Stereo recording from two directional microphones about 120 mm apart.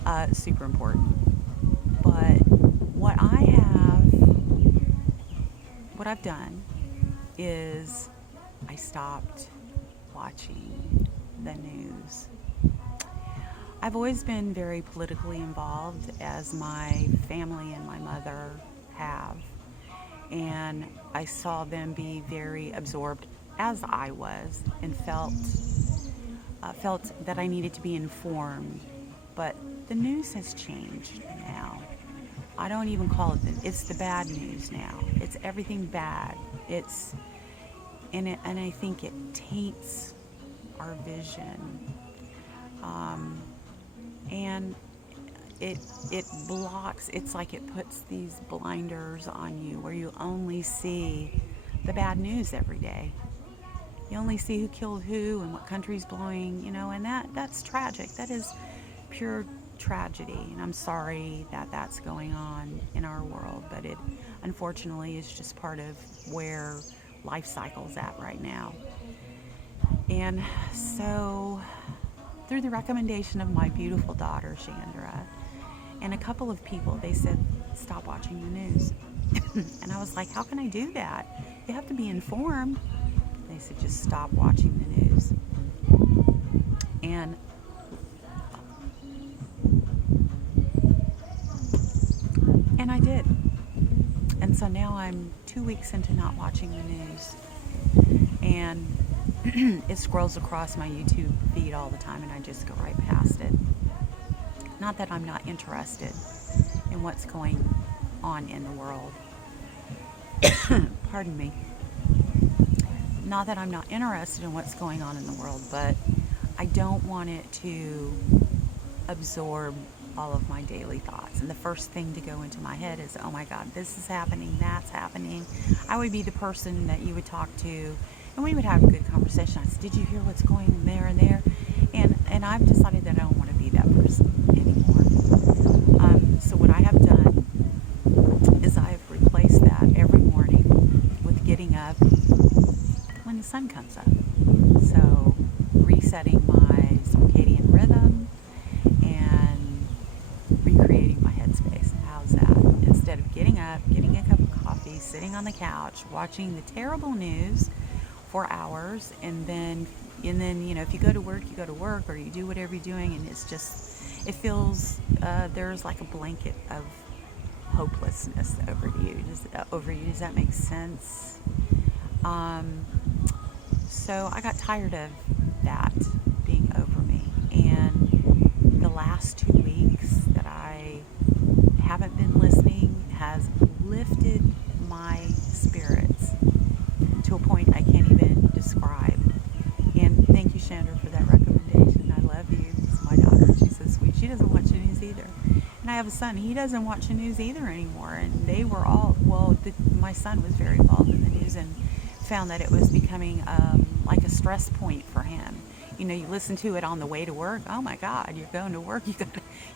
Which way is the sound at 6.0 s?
15° right (ahead or behind).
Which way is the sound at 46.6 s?
10° right (ahead or behind).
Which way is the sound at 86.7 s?
15° right (ahead or behind).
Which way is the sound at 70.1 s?
15° right (ahead or behind).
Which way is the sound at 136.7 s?
10° right (ahead or behind).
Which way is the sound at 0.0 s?
15° right (ahead or behind).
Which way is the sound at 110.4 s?
10° right (ahead or behind).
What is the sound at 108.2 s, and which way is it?
Speech, 15° right (ahead or behind).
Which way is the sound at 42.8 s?
15° right (ahead or behind).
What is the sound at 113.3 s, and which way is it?
Speech, 15° right (ahead or behind).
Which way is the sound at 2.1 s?
15° right (ahead or behind).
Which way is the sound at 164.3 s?
15° right (ahead or behind).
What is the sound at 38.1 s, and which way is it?
Speech, 15° right (ahead or behind).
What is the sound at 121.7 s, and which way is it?
Speech, 15° right (ahead or behind).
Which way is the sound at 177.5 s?
15° right (ahead or behind).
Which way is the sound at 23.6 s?
10° right (ahead or behind).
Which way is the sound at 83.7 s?
20° right (ahead or behind).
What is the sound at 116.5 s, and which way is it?
Speech, 15° right (ahead or behind).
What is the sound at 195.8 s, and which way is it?
Speech, 15° right (ahead or behind).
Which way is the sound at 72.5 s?
15° right (ahead or behind).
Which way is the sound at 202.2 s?
15° right (ahead or behind).